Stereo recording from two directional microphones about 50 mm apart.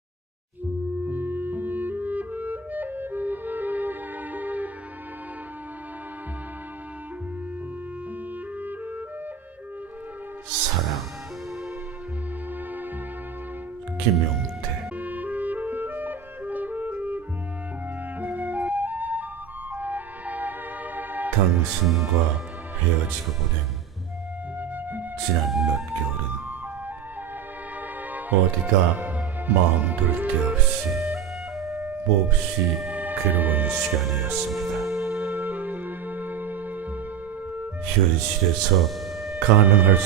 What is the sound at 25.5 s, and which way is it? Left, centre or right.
Speech, centre.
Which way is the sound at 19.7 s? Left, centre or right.
Right.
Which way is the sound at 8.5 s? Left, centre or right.
Right.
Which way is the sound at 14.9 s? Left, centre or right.
Right.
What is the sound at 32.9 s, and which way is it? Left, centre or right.
Speech, right.